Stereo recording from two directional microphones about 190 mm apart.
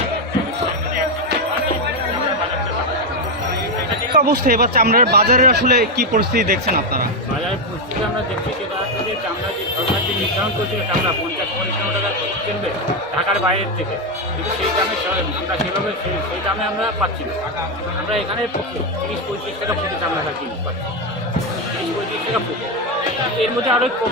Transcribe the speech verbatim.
অবস্থা এবার চামড়ার বাজারে আসলে কি পরিস্থিতি দেখছেন আপনারা? বাজারের পরিস্থিতি আমরা দেখছি যেটা আসলে চামড়া যে সরকার যে নির্ধারণ করেছিল চামড়া পঞ্চাশ পঞ্চান্ন টাকা কিনবে ঢাকার বাইরের থেকে, কিন্তু সেই দামে আমরা সেভাবে সেই দামে আমরা পাচ্ছি না। আমরা এখানে তিরিশ পঁয়ত্রিশ টাকা ফুটে চামড়াটা কিনি পাচ্ছি, তিরিশ পঁয়ত্রিশ টাকা ফুটে। এর মধ্যে আরও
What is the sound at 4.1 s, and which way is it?
Speech, 55° right (ahead or behind).